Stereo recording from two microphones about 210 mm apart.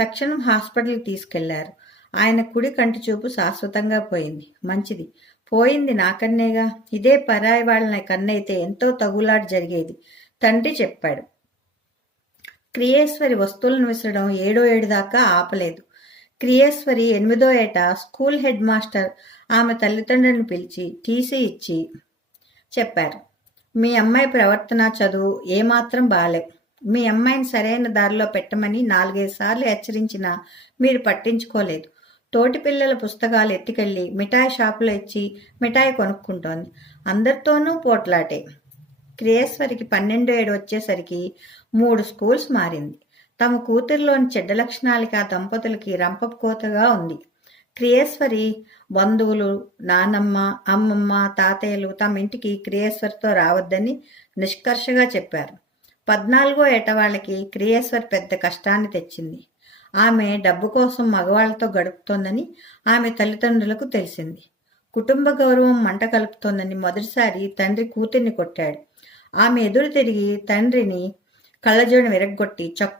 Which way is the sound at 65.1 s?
60° left (ahead or behind).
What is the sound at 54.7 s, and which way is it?
A woman's voice, 60° left (ahead or behind).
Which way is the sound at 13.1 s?
60° left (ahead or behind).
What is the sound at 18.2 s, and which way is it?
Speech, 60° left (ahead or behind).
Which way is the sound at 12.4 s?
60° left (ahead or behind).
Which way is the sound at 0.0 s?
60° left (ahead or behind).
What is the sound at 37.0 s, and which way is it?
Speech, 60° left (ahead or behind).